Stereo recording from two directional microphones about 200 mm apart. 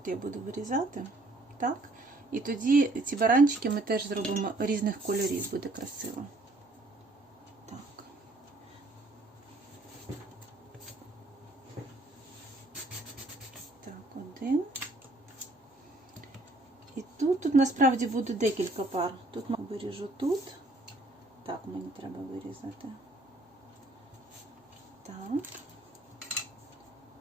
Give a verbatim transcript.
Я буду вирізати, так? І тоді ці баранчики ми теж зробимо різних кольорів, буде красиво. Так. Так, один. І тут, тут насправді буде декілька пар. Тут я виріжу тут. Так, мені треба вирізати. Так.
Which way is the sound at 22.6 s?
25° right (ahead or behind).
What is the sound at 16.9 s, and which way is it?
Speech, 35° right (ahead or behind).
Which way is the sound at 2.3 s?
40° right (ahead or behind).